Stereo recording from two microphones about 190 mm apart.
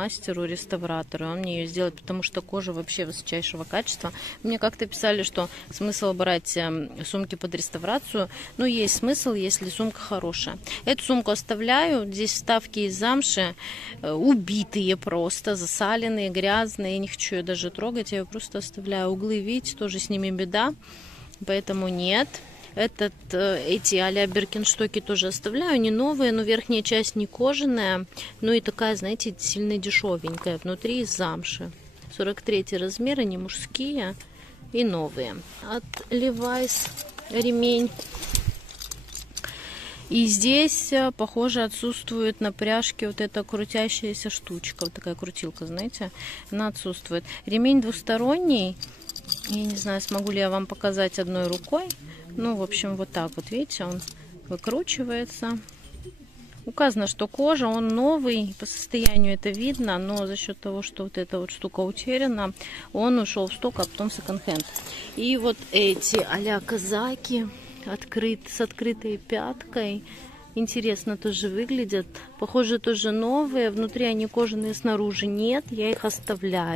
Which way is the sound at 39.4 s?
10° right (ahead or behind).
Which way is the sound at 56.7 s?
10° right (ahead or behind).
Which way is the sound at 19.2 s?
5° left (ahead or behind).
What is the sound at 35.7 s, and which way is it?
Speech, 25° right (ahead or behind).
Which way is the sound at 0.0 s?
10° right (ahead or behind).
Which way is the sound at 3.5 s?
10° right (ahead or behind).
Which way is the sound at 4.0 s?
20° right (ahead or behind).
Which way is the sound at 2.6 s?
20° right (ahead or behind).